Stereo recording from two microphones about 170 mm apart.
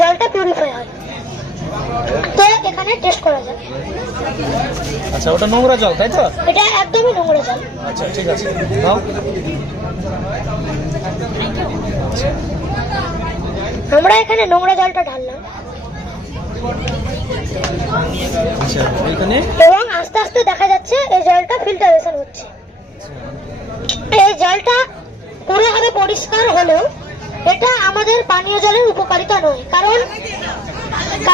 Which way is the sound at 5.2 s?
25° right (ahead or behind).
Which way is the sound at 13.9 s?
10° left (ahead or behind).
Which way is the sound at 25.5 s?
30° left (ahead or behind).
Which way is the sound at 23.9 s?
5° left (ahead or behind).